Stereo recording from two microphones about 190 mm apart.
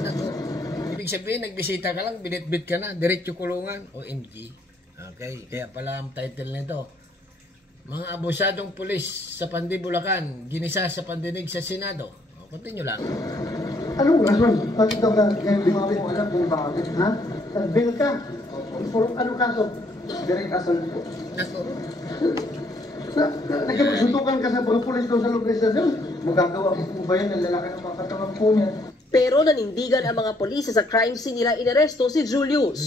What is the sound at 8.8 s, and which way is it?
Speech, 10° right (ahead or behind).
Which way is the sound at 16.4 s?
20° left (ahead or behind).